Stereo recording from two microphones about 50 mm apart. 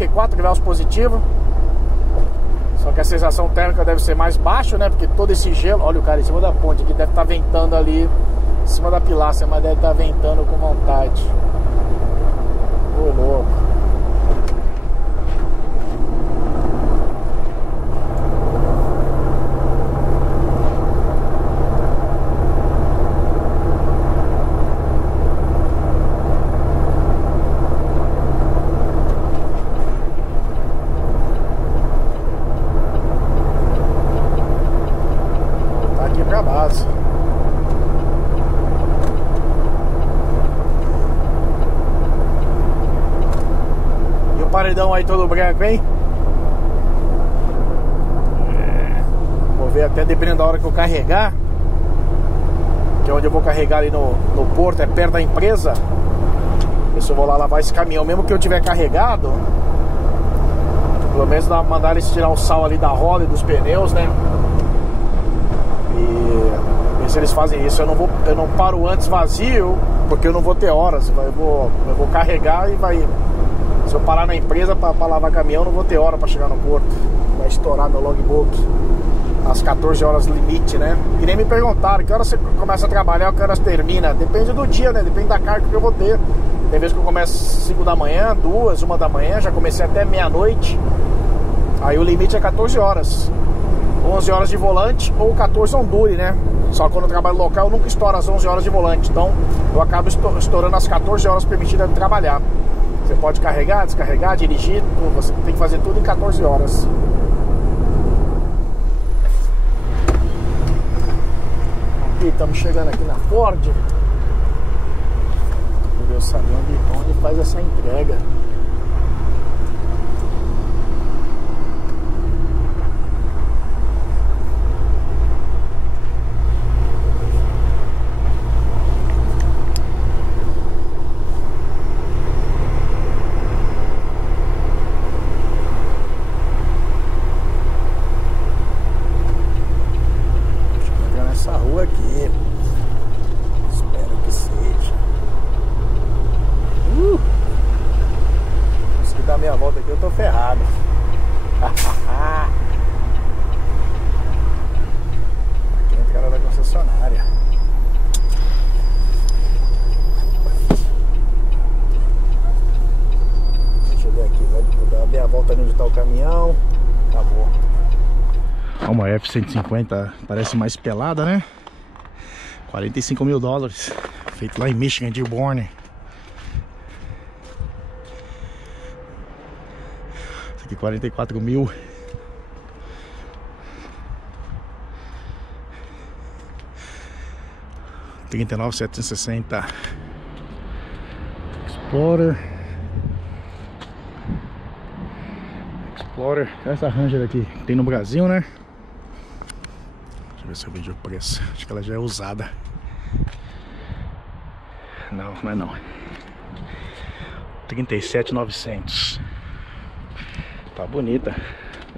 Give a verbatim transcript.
quatro graus positivo. Só que a sensação térmica deve ser mais baixa, né? Porque todo esse gelo... Olha o cara em cima da ponte aqui, deve estar ventando ali em cima da pilastra, mas deve estar ventando com vontade. Ô, louco. Base. E o paredão aí todo branco, hein? É. Vou ver até dependendo da hora que eu carregar, que é onde eu vou carregar ali no, no porto, é perto da empresa. Ver se eu vou lá lavar esse caminhão. Mesmo que eu tiver carregado, pelo menos mandar eles tirar o sal ali da roda e dos pneus, né? E se eles fazem isso, eu não vou, eu não paro antes vazio, porque eu não vou ter horas. Eu vou, eu vou carregar e vai. Se eu parar na empresa para lavar caminhão, eu não vou ter hora para chegar no porto. Vai estourar meu logbook às quatorze horas limite, né? E nem me perguntaram que hora você começa a trabalhar, que horas termina. Depende do dia, né? Depende da carga que eu vou ter. Tem vezes que eu começo cinco da manhã, duas, uma da manhã, já comecei até meia-noite. Aí o limite é quatorze horas. onze horas de volante ou quatorze on dure, né? Só que quando eu trabalho local eu nunca estouro as onze horas de volante. Então eu acabo estourando as quatorze horas permitidas de trabalhar. Você pode carregar, descarregar, dirigir, você tem que fazer tudo em quatorze horas. Aqui, estamos chegando aqui na Ford. Meu Deus, sabe onde, onde faz essa entrega. Aqui, espero que seja. Uh, se dar minha volta aqui, eu tô ferrado. Aqui é a entrada da concessionária. Deixa eu ver aqui, vai dar minha volta ali onde tá o caminhão. Acabou. Uma F cento e cinquenta parece mais pelada, né? quarenta e cinco mil dólares, feito lá em Michigan, Dearborn. Esse aqui quarenta e quatro mil. trinta e nove mil setecentos e sessenta. Explorer. Explorer. Essa Ranger aqui que tem no Brasil, né? Deixa eu ver se eu vejo o preço. Acho que ela já é usada. Não, não é não. trinta e sete mil e novecentos. Tá bonita.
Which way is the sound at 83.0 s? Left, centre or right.
Right.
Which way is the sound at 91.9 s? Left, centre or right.
Right.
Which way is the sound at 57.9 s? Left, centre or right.
Right.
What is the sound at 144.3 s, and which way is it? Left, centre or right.
Vehicle, right.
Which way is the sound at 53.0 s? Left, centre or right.
Right.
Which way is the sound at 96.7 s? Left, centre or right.
Right.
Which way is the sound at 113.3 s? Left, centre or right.
Right.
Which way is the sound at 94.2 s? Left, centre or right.
Right.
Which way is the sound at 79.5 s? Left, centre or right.
Right.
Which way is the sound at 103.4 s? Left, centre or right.
Right.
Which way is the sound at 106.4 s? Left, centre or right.
Right.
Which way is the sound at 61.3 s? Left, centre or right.
Right.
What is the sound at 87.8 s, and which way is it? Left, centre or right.
Speech, right.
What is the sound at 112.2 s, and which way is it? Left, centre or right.
Speech, right.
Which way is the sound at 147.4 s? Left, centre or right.
Centre.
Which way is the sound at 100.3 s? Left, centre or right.
Right.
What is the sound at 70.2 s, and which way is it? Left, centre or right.
Speech, right.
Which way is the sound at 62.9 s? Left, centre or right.
Right.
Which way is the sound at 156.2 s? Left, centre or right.
Centre.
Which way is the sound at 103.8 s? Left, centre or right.
Right.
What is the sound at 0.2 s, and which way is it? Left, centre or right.
Speech, right.